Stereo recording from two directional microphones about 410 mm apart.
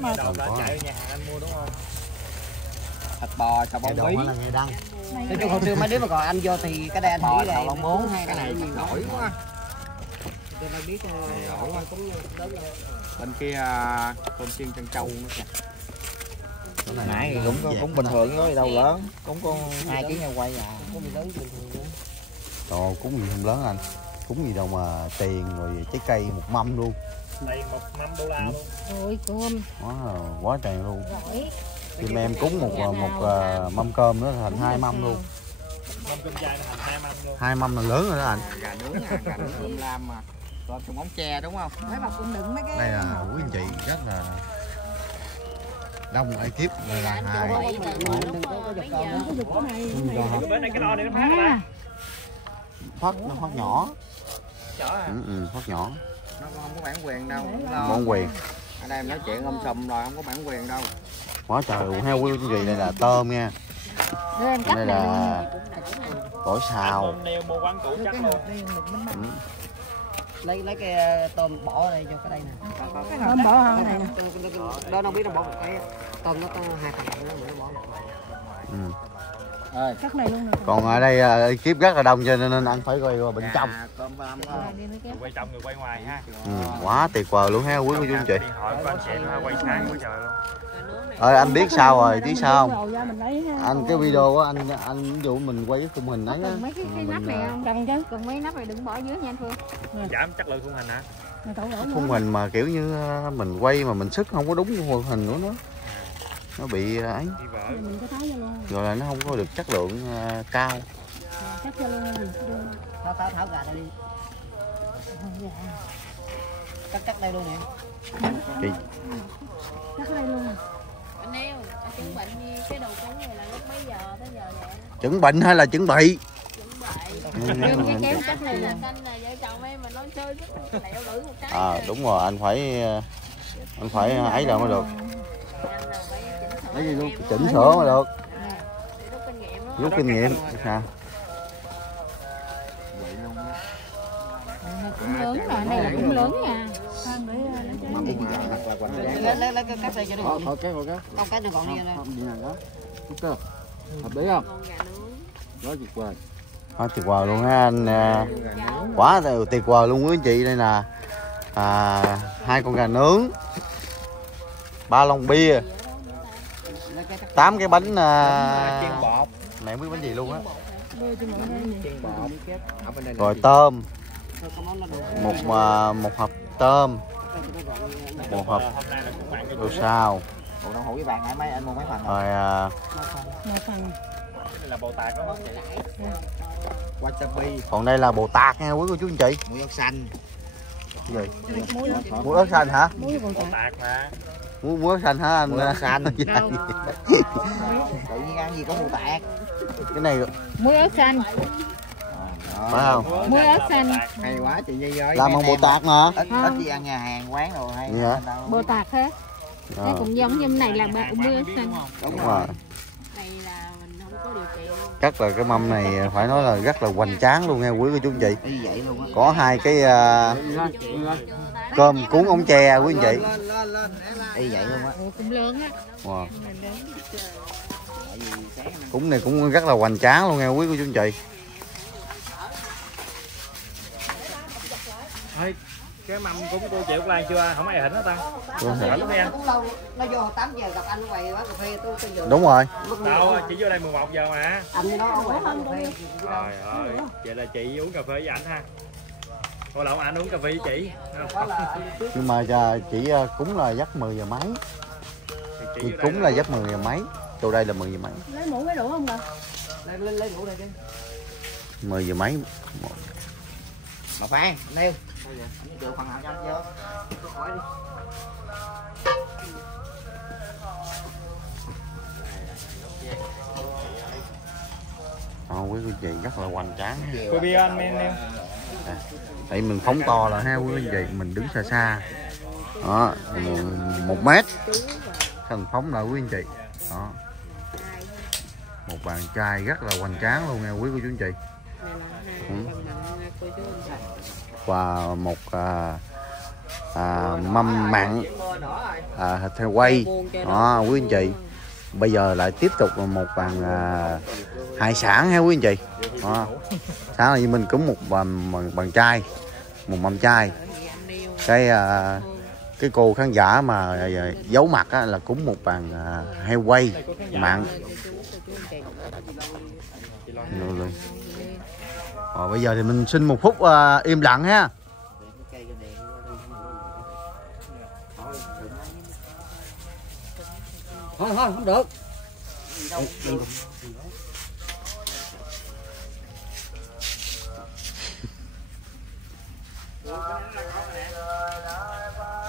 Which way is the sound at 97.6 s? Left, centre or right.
Centre.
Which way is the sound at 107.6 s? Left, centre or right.
Right.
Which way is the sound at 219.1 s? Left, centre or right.
Centre.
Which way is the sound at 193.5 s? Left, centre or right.
Centre.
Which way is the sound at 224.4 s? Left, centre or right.
Left.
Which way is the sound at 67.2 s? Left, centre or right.
Centre.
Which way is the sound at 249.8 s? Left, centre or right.
Right.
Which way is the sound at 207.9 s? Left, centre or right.
Centre.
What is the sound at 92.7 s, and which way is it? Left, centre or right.
Speech, centre.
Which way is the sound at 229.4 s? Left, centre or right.
Centre.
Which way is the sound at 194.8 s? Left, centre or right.
Centre.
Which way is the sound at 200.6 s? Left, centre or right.
Centre.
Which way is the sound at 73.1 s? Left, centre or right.
Right.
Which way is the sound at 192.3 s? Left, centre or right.
Centre.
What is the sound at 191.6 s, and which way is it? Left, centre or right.
Speech, centre.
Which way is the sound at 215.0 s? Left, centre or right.
Centre.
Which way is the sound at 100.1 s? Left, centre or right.
Right.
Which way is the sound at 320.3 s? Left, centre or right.
Centre.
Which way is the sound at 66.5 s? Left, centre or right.
Centre.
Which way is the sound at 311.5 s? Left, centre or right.
Centre.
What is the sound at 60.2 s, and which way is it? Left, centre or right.
Speech, centre.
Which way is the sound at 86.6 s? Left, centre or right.
Centre.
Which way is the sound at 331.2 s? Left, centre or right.
Centre.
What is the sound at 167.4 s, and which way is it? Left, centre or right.
Speech, centre.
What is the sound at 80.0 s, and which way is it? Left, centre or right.
Speech, right.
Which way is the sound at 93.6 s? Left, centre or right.
Centre.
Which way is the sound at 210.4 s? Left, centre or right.
Left.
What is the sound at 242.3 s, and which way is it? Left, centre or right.
Speech, centre.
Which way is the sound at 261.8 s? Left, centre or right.
Centre.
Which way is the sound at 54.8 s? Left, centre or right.
Right.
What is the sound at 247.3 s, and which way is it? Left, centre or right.
Speech, right.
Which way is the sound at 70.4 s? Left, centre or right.
Centre.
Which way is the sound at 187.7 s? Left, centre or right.
Centre.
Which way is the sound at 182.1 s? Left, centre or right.
Centre.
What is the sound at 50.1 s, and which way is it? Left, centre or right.
Speech, centre.